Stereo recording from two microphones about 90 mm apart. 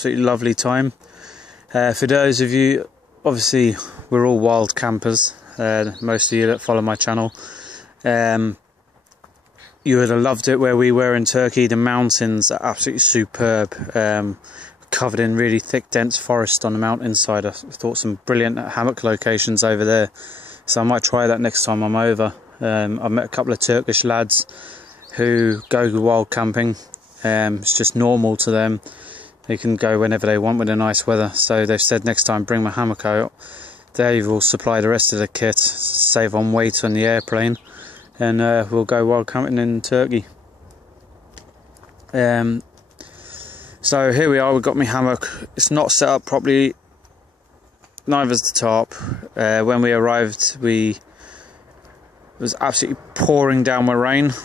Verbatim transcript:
Absolutely lovely time. Uh, for those of you, obviously we're all wild campers, uh, most of you that follow my channel. Um, you would have loved it where we were in Turkey. The mountains are absolutely superb, um, covered in really thick dense forest on the mountainside. I thought some brilliant hammock locations over there, so I might try that next time I'm over. Um, I met a couple of Turkish lads who go wild camping. Um, it's just normal to them. They can go whenever they want with the nice weather, so they've said next time bring my hammock out. They will supply the rest of the kit, save on weight on the airplane, and uh, we'll go wild camping in Turkey. Um, so here we are, we've got my hammock. It's not set up properly, neither's the top. Uh, when we arrived, we it was absolutely pouring down with rain.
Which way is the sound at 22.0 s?
25° right (ahead or behind).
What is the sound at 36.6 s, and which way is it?
Speech, 20° right (ahead or behind).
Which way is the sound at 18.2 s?
20° right (ahead or behind).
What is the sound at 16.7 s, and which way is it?
Speech, 35° right (ahead or behind).